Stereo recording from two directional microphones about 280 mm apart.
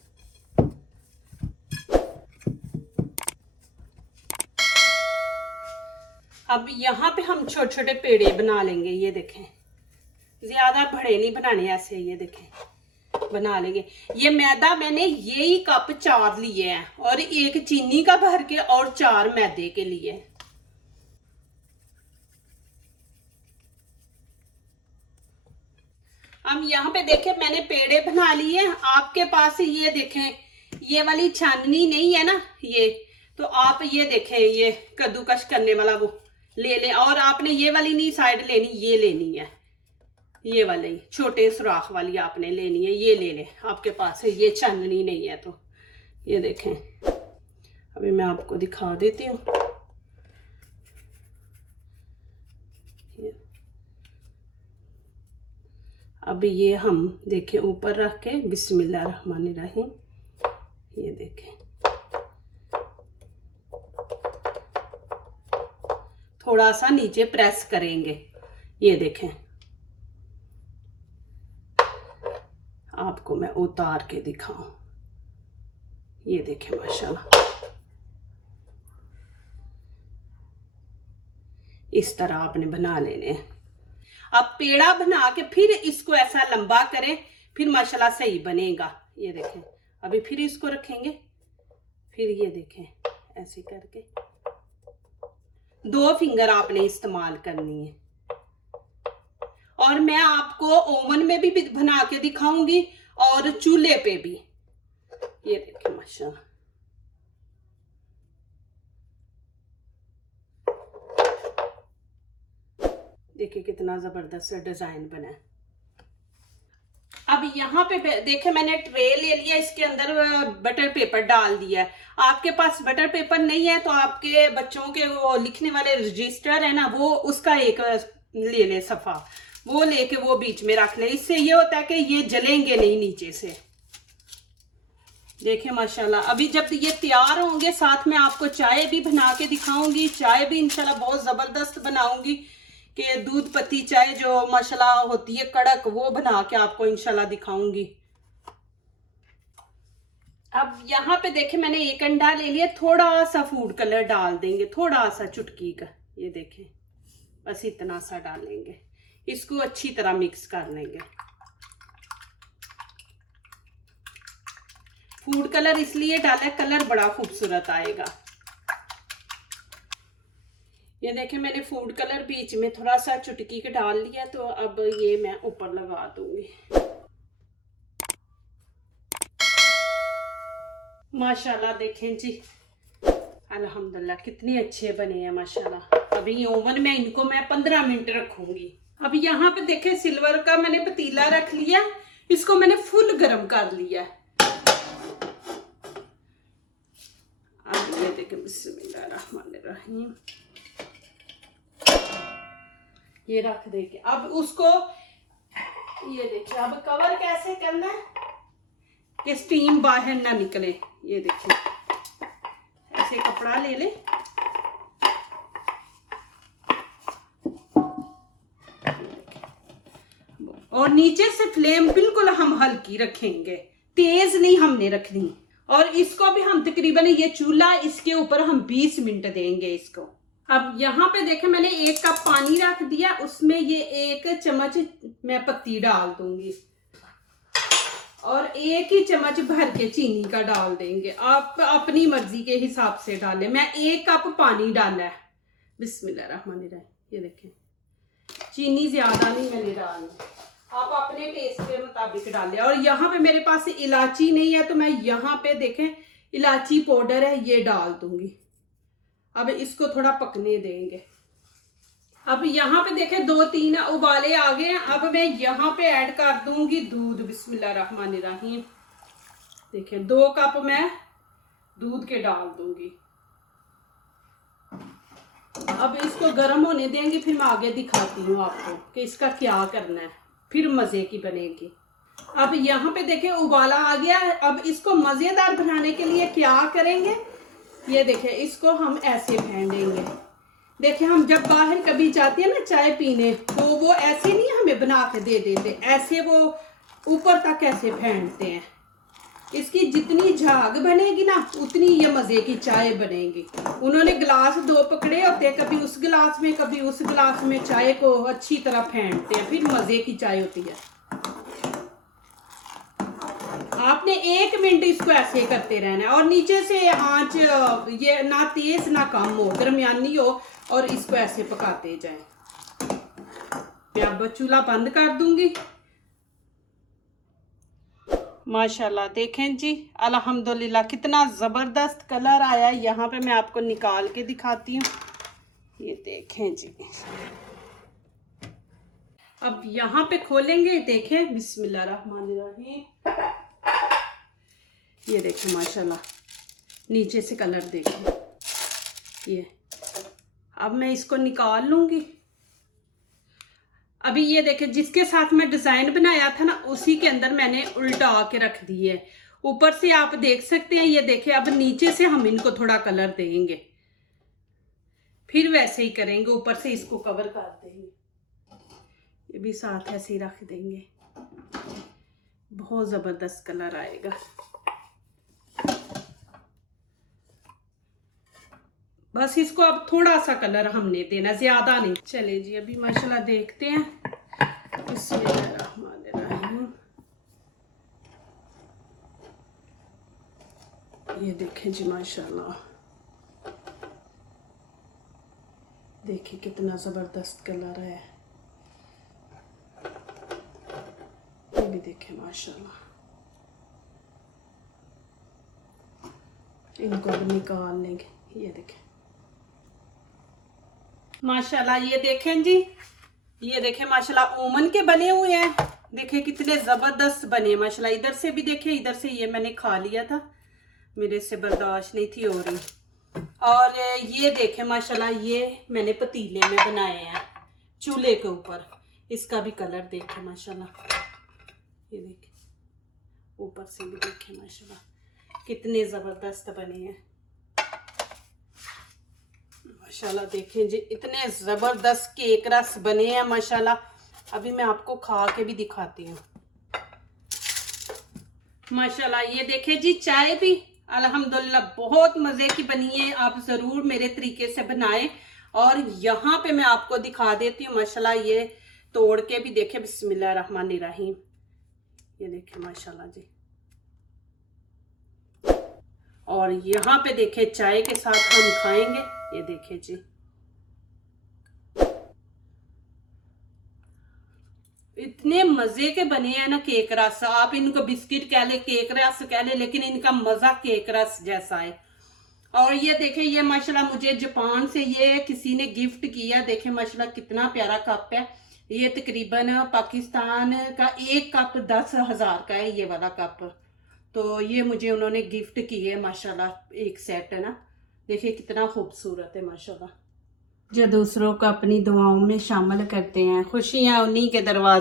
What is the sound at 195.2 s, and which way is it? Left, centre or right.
Filing, centre.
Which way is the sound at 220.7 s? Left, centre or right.
Left.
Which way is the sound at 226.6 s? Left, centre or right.
Left.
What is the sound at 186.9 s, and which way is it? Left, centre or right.
A woman's voice, right.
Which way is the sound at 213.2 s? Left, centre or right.
Left.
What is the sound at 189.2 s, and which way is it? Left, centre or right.
A woman's voice, left.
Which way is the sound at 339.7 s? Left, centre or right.
Left.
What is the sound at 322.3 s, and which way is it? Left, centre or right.
Dishes, centre.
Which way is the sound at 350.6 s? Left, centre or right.
Left.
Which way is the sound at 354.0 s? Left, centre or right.
Left.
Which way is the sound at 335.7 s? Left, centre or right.
Centre.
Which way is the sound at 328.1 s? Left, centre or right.
Centre.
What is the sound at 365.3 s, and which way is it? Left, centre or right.
A woman's voice, left.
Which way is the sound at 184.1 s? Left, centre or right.
Right.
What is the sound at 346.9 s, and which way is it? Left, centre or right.
A woman's voice, left.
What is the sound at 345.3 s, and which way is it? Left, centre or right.
Rattle, centre.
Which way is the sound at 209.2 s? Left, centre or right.
Left.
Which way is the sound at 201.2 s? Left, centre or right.
Centre.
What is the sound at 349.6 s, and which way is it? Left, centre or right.
Typewriter, centre.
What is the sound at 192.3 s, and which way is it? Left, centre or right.
A woman's voice, left.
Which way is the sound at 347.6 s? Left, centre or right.
Centre.